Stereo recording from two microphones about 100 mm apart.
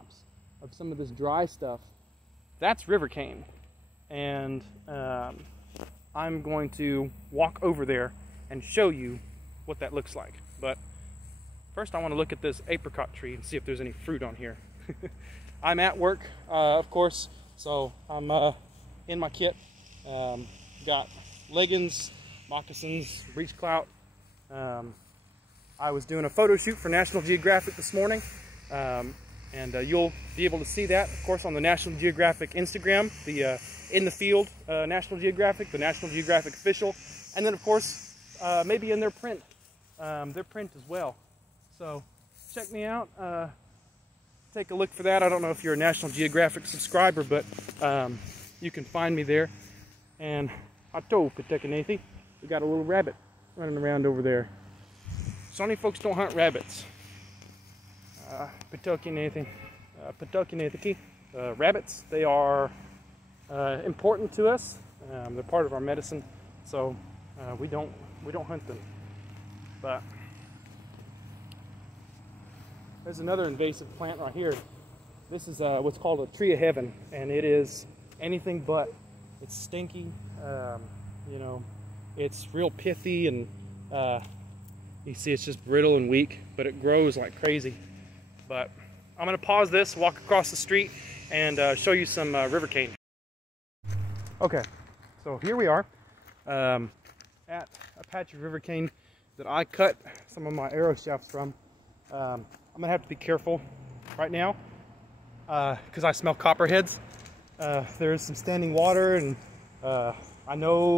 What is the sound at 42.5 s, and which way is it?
Speech, 10° right (ahead or behind).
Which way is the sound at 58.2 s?
30° right (ahead or behind).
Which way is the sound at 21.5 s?
65° right (ahead or behind).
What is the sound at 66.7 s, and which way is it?
Vehicle, 10° right (ahead or behind).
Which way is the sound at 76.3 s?
35° right (ahead or behind).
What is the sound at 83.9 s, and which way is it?
Speech, 70° right (ahead or behind).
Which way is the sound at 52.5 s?
30° right (ahead or behind).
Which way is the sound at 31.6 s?
15° right (ahead or behind).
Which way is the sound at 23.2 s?
35° right (ahead or behind).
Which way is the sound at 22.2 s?
70° right (ahead or behind).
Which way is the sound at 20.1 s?
60° right (ahead or behind).